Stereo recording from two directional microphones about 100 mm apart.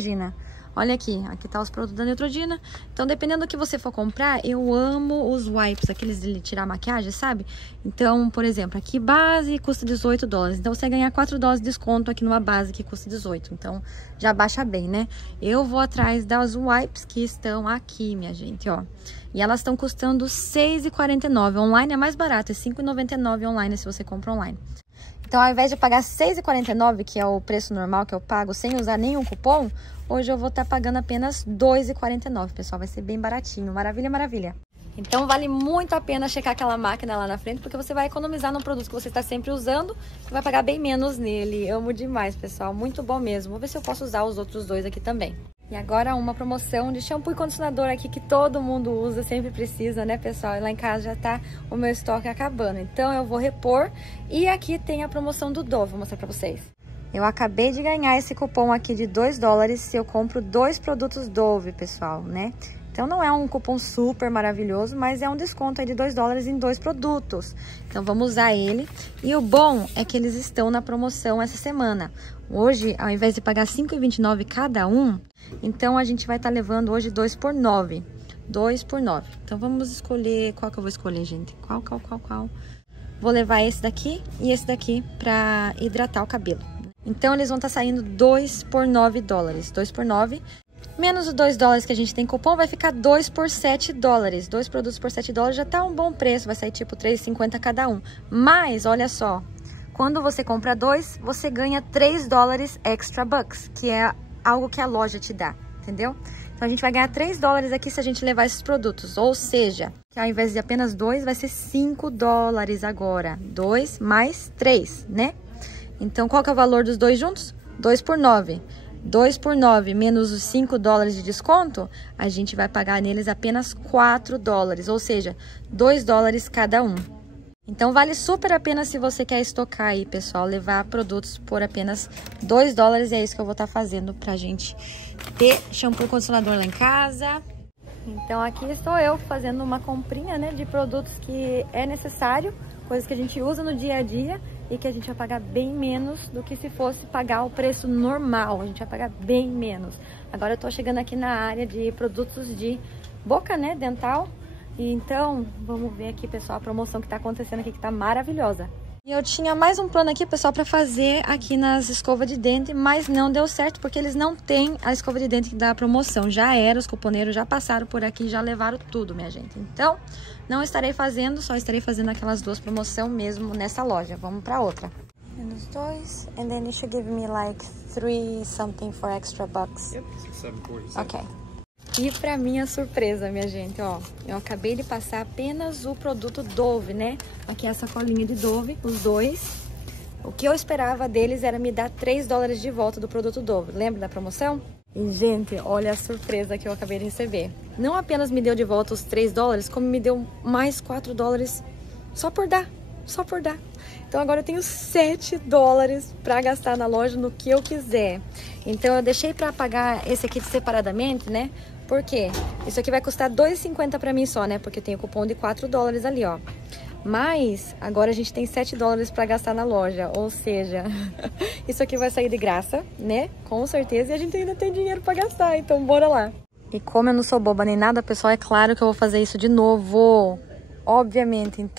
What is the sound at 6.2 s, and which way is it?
A woman's voice, 50° right (ahead or behind).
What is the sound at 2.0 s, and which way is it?
A woman's voice, 60° right (ahead or behind).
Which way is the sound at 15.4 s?
60° right (ahead or behind).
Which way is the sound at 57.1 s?
30° right (ahead or behind).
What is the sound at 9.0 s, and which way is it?
A woman's voice, 65° right (ahead or behind).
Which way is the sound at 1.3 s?
30° right (ahead or behind).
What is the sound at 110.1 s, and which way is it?
A woman's voice, 30° right (ahead or behind).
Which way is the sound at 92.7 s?
45° right (ahead or behind).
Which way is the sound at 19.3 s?
45° right (ahead or behind).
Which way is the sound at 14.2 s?
40° right (ahead or behind).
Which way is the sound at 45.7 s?
10° right (ahead or behind).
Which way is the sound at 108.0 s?
50° right (ahead or behind).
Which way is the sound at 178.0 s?
40° right (ahead or behind).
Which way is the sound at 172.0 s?
50° right (ahead or behind).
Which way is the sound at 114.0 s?
35° right (ahead or behind).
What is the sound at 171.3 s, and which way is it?
A woman's voice, 70° right (ahead or behind).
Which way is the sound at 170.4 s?
45° right (ahead or behind).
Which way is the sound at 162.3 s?
45° right (ahead or behind).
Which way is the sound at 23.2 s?
50° right (ahead or behind).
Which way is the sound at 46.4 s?
10° right (ahead or behind).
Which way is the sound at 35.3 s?
5° right (ahead or behind).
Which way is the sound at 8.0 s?
60° right (ahead or behind).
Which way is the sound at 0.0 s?
25° right (ahead or behind).